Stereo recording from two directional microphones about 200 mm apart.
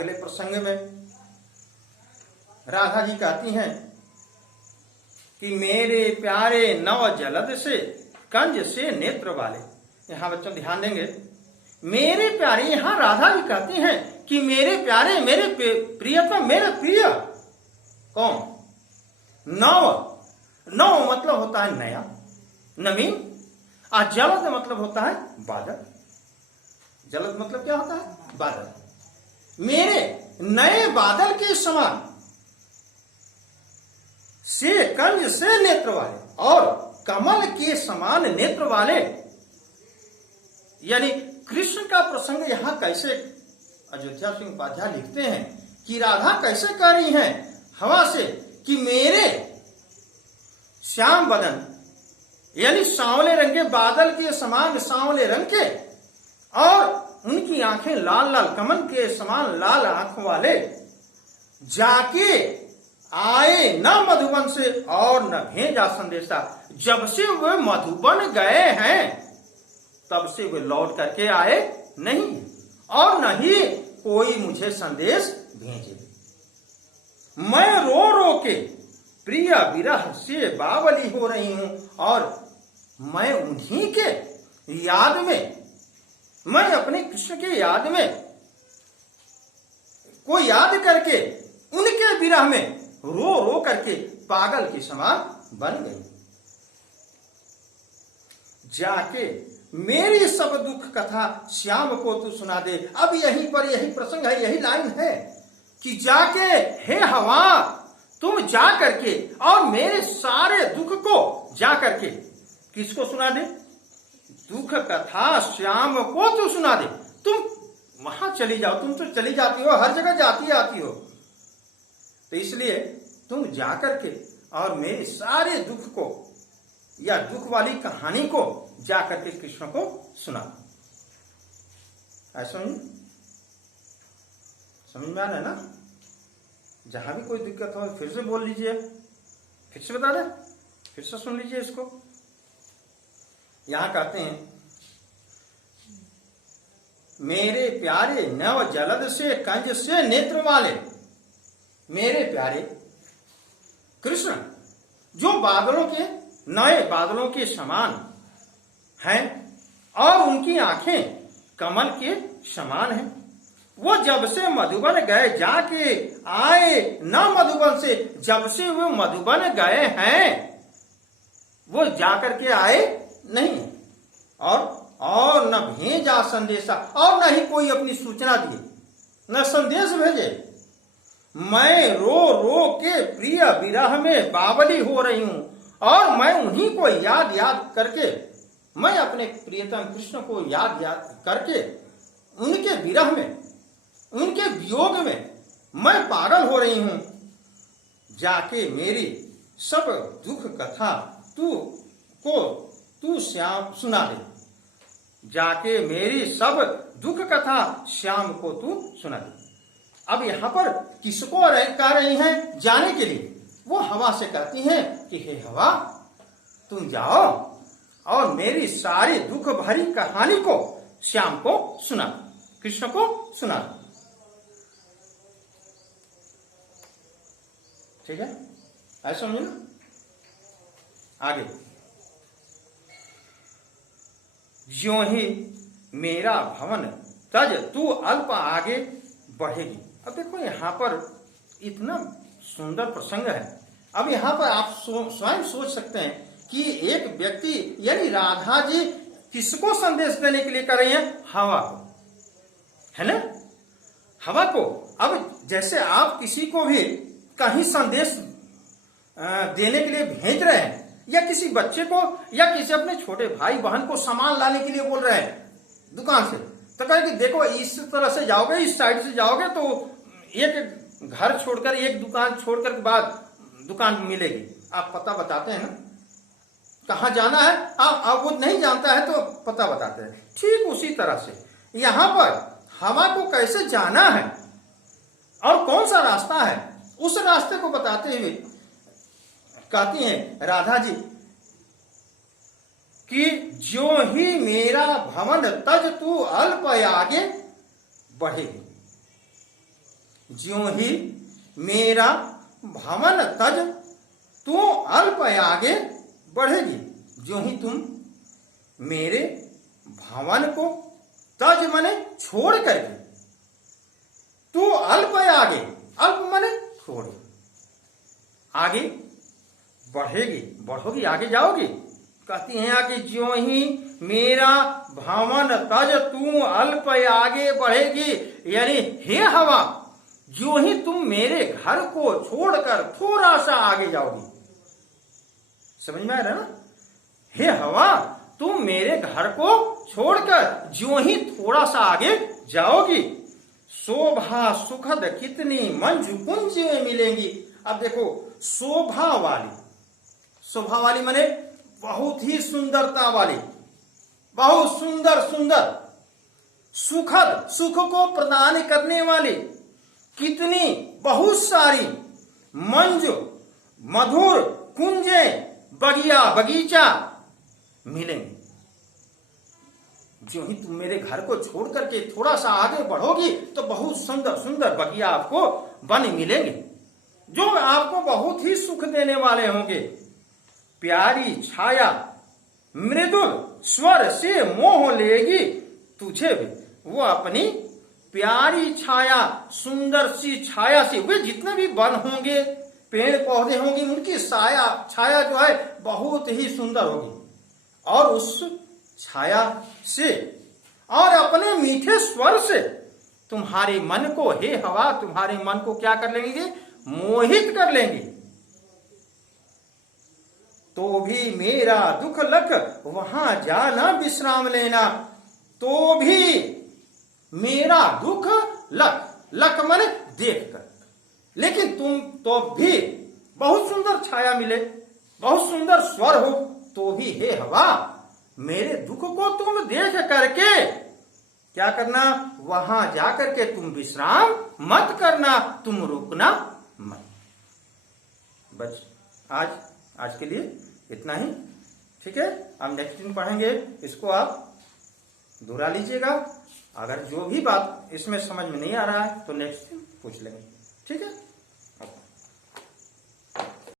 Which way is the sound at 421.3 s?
15° left (ahead or behind).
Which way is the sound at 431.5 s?
15° left (ahead or behind).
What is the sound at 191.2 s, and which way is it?
Speech, 20° left (ahead or behind).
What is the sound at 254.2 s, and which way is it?
Speech, 5° left (ahead or behind).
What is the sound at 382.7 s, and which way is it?
A woman's voice, 10° left (ahead or behind).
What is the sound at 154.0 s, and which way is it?
Speech, 20° left (ahead or behind).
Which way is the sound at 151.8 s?
20° left (ahead or behind).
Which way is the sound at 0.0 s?
15° left (ahead or behind).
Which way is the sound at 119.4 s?
15° left (ahead or behind).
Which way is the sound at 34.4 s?
15° left (ahead or behind).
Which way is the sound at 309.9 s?
15° left (ahead or behind).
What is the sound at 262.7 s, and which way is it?
A woman's voice, 10° left (ahead or behind).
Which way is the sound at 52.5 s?
5° left (ahead or behind).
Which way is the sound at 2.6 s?
20° left (ahead or behind).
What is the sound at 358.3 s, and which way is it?
Speech, 15° left (ahead or behind).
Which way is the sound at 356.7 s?
15° left (ahead or behind).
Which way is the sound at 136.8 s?
15° left (ahead or behind).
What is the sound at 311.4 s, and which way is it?
A man's voice, 15° left (ahead or behind).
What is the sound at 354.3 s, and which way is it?
A man's voice, 15° left (ahead or behind).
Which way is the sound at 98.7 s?
15° left (ahead or behind).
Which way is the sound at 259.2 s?
15° left (ahead or behind).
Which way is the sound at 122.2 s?
15° left (ahead or behind).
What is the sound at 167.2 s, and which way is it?
Speech, 15° left (ahead or behind).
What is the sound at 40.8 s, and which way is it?
Speech, 5° left (ahead or behind).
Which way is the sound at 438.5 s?
10° left (ahead or behind).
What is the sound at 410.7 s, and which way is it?
A man's voice, 15° left (ahead or behind).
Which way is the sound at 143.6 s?
15° left (ahead or behind).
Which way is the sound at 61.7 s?
15° left (ahead or behind).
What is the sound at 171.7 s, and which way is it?
Speech, 10° left (ahead or behind).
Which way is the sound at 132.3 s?
15° left (ahead or behind).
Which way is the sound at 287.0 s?
20° left (ahead or behind).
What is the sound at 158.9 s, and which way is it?
Speech, 10° left (ahead or behind).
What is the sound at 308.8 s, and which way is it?
A man's voice, 15° left (ahead or behind).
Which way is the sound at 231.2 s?
15° left (ahead or behind).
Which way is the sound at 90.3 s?
15° left (ahead or behind).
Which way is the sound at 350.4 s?
15° left (ahead or behind).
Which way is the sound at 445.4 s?
15° left (ahead or behind).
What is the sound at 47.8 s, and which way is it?
A woman's voice, 20° left (ahead or behind).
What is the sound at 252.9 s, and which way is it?
Speech, 5° left (ahead or behind).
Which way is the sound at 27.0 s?
15° left (ahead or behind).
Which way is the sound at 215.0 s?
20° left (ahead or behind).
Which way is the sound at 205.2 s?
10° left (ahead or behind).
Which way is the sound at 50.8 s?
15° left (ahead or behind).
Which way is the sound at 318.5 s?
10° left (ahead or behind).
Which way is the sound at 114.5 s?
10° left (ahead or behind).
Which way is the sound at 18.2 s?
20° left (ahead or behind).